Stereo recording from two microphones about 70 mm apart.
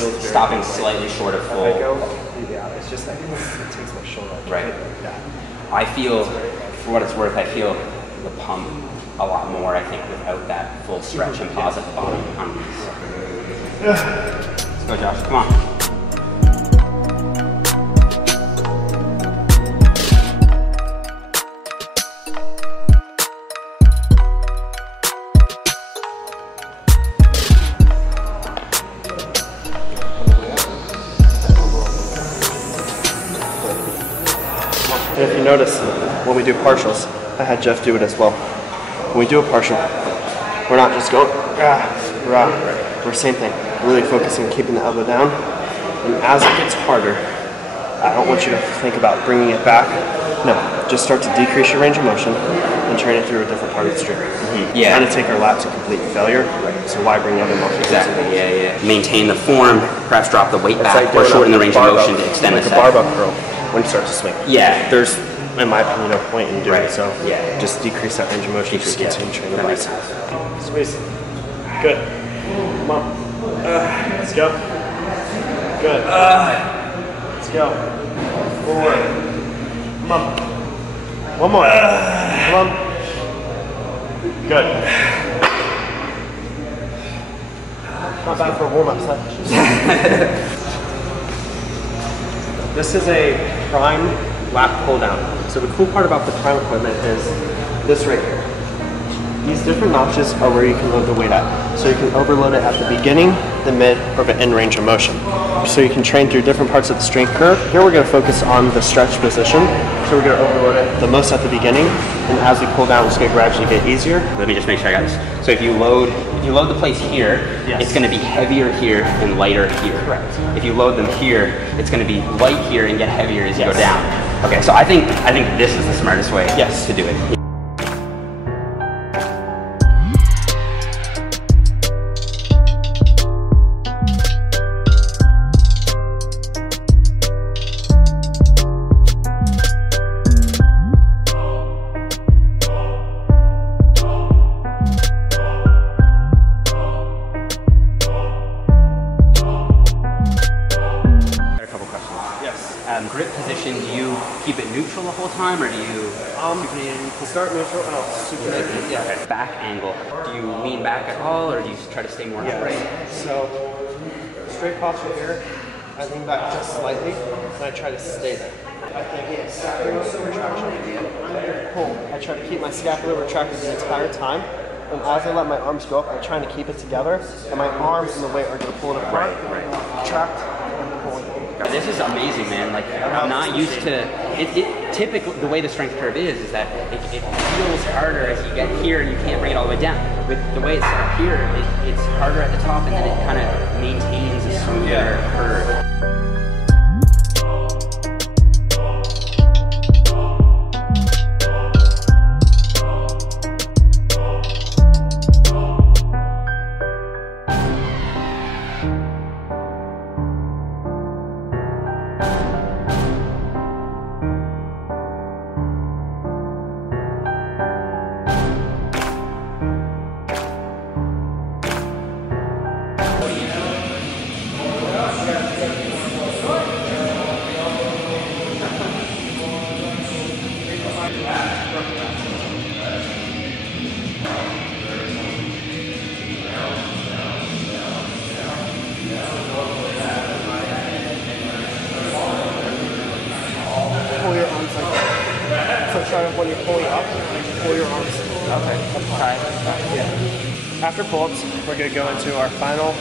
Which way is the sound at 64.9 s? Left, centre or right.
Centre.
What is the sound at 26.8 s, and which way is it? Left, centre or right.
Music, centre.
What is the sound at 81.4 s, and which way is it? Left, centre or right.
A man's voice, centre.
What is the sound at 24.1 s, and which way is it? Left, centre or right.
Music, centre.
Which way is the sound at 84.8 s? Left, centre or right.
Centre.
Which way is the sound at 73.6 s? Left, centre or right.
Centre.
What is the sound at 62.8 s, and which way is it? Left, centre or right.
Speech, centre.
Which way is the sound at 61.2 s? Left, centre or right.
Centre.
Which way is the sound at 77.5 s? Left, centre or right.
Centre.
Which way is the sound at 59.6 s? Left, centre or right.
Centre.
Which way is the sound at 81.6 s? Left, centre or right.
Centre.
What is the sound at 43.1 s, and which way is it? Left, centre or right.
Speech, centre.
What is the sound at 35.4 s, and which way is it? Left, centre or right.
A man's voice, centre.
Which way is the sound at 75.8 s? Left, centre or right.
Centre.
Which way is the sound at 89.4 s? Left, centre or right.
Centre.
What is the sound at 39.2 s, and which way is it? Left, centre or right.
Speech, centre.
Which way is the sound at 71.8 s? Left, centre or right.
Centre.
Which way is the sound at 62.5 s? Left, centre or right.
Left.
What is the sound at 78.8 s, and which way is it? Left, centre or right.
A man's voice, centre.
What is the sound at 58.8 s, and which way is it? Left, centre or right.
Speech, centre.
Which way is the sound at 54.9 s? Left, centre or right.
Centre.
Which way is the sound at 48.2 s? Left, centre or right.
Centre.